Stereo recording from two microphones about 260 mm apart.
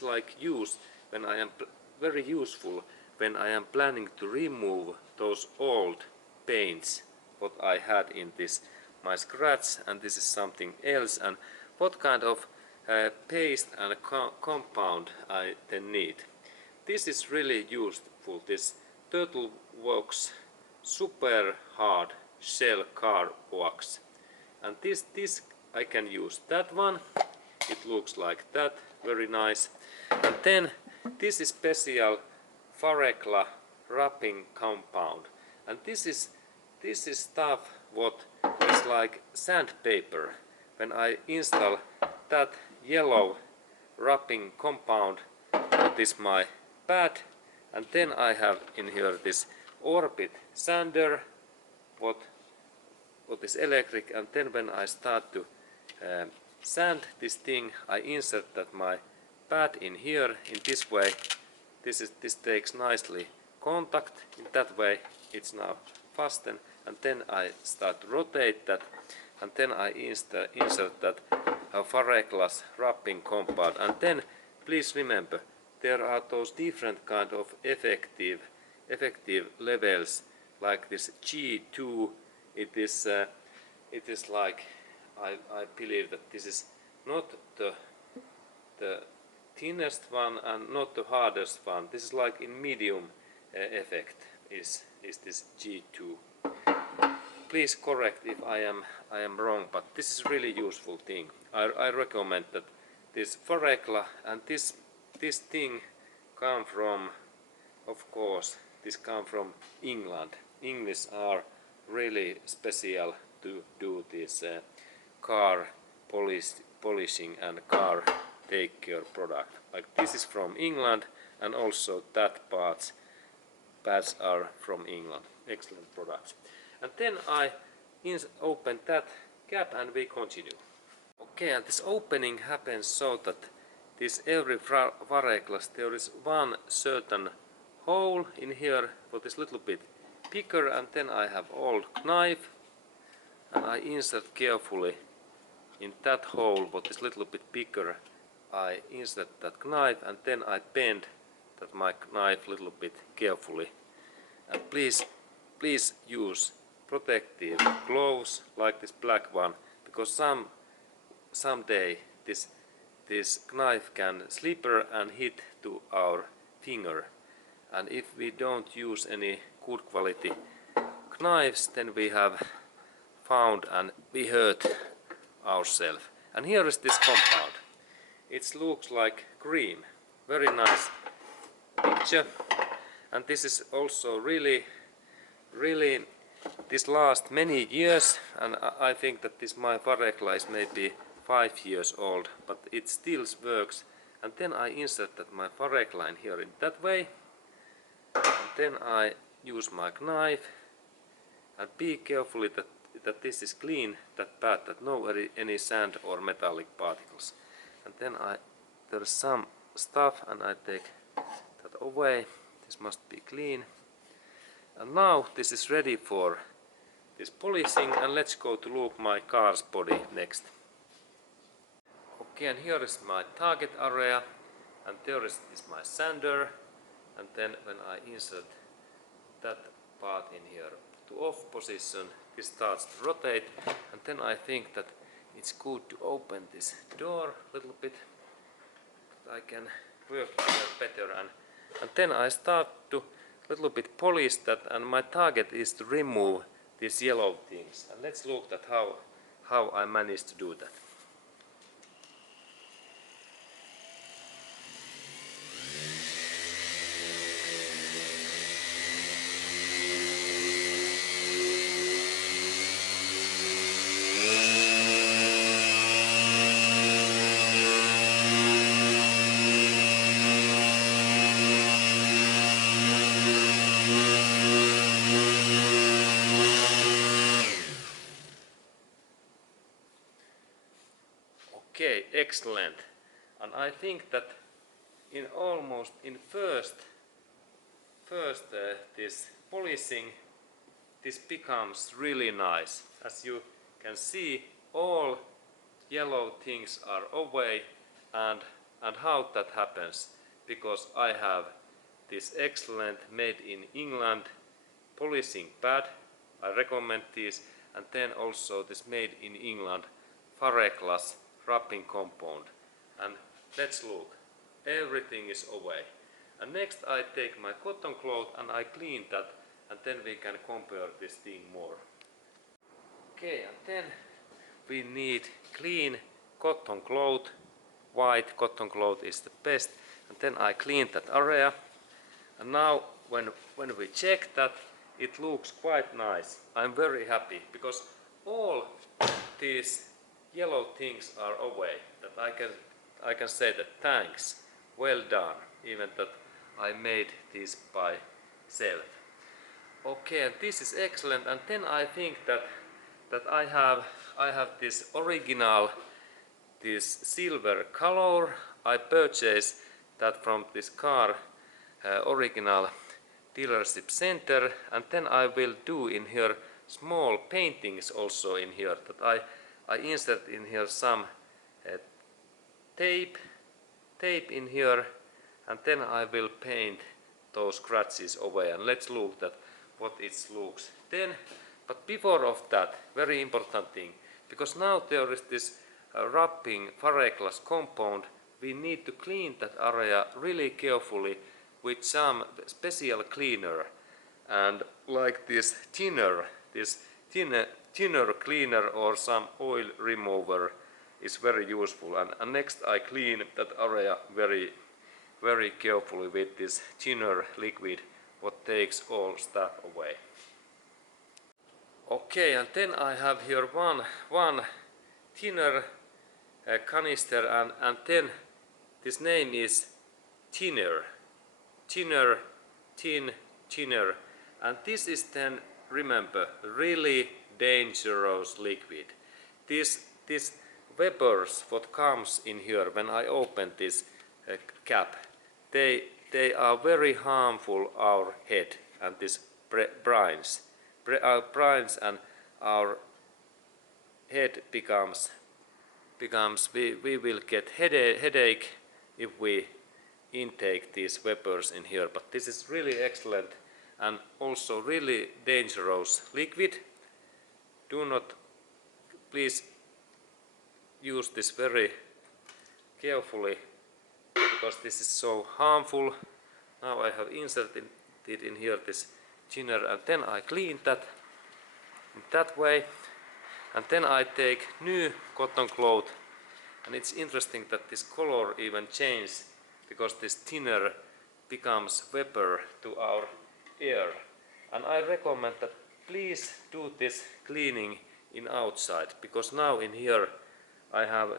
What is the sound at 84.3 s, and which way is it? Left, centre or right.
Speech, right.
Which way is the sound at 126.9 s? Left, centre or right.
Centre.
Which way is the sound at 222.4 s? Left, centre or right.
Centre.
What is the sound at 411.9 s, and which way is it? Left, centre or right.
Speech, centre.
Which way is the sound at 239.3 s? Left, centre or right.
Centre.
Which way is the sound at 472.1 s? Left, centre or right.
Centre.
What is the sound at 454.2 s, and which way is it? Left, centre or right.
Speech, centre.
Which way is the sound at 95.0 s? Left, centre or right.
Centre.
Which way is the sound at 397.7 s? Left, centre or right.
Centre.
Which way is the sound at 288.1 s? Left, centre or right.
Centre.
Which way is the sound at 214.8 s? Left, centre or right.
Centre.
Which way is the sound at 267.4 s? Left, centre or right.
Centre.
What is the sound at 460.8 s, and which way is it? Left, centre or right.
Speech, centre.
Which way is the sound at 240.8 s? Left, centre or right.
Centre.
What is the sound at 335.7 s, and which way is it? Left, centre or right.
Speech, centre.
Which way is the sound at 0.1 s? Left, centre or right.
Centre.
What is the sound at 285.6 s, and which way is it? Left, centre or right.
Speech, right.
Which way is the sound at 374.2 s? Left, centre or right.
Centre.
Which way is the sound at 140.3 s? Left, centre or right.
Centre.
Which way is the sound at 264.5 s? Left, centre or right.
Centre.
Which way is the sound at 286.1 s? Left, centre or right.
Centre.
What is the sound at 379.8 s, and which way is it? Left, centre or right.
Speech, centre.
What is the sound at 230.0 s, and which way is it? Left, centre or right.
Speech, centre.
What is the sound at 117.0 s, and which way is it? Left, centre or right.
Dishes, centre.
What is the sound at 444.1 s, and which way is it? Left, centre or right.
A man's voice, centre.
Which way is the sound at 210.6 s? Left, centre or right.
Centre.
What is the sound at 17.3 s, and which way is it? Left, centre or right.
Speech, centre.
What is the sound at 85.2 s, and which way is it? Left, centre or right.
Speech, centre.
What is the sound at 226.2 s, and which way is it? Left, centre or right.
Speech, centre.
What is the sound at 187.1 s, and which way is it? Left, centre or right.
Speech, centre.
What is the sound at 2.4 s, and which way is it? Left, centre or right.
Speech, right.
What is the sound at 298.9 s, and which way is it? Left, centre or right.
Speech, centre.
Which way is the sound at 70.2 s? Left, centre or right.
Centre.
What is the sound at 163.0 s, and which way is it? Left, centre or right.
Speech, centre.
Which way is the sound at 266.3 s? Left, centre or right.
Centre.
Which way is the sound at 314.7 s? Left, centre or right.
Centre.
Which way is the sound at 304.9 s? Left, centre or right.
Centre.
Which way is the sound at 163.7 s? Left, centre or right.
Centre.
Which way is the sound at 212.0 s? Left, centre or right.
Centre.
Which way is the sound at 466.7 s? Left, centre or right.
Centre.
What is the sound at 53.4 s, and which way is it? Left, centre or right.
Speech, centre.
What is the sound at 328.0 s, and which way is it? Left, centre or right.
Speech, centre.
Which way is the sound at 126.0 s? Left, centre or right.
Right.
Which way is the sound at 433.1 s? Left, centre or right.
Right.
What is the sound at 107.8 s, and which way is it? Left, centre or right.
Speech, right.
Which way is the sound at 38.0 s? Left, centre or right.
Centre.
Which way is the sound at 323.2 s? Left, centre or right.
Centre.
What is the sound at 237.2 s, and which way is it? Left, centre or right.
Speech, centre.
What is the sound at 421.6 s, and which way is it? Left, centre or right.
A man's voice, centre.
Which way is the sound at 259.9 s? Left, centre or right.
Centre.